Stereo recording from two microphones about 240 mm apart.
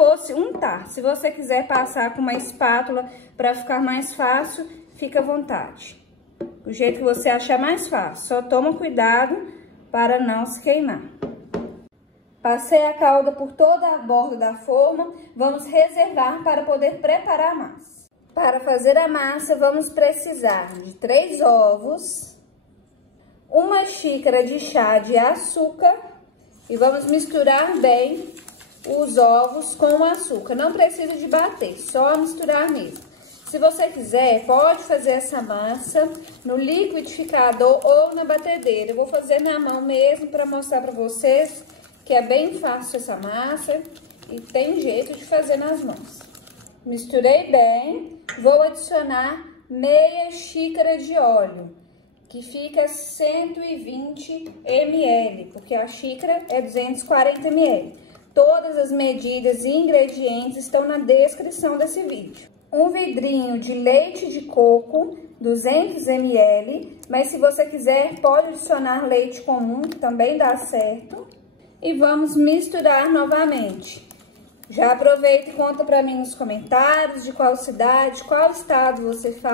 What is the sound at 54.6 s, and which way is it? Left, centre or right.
A woman's voice, left.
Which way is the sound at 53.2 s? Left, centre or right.
Left.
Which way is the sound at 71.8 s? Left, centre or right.
Centre.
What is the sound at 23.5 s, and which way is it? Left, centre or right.
A woman's voice, centre.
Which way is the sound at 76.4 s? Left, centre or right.
Centre.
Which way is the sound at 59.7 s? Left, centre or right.
Centre.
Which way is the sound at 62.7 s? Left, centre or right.
Centre.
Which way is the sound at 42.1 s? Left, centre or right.
Centre.